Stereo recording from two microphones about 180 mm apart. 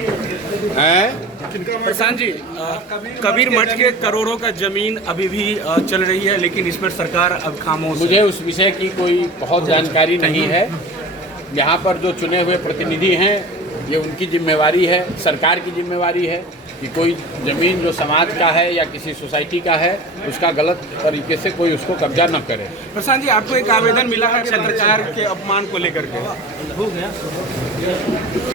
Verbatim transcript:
प्रशांत जी, कबीर मठ के करोड़ों का जमीन अभी भी चल रही है, लेकिन इसमें सरकार अब खामोश है। मुझे उस विषय की कोई बहुत जानकारी नहीं है। यहाँ पर जो चुने हुए प्रतिनिधि हैं, ये उनकी जिम्मेवारी है, सरकार की जिम्मेवारी है कि कोई ज़मीन जो समाज का है या किसी सोसाइटी का है, उसका गलत तरीके से कोई उसको कब्जा न करे। प्रशांत जी, आपको एक आवेदन मिला है सरकार के अपमान को लेकर के? हो गया।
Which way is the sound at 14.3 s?
30° left (ahead or behind).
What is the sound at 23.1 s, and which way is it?
A man's voice, 40° left (ahead or behind).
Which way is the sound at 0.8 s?
40° left (ahead or behind).